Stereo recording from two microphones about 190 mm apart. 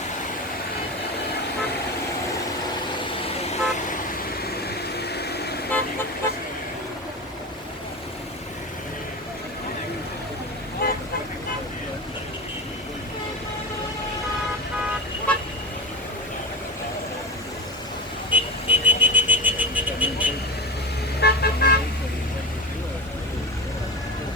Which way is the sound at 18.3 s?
5° right (ahead or behind).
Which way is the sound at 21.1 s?
55° left (ahead or behind).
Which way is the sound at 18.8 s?
10° right (ahead or behind).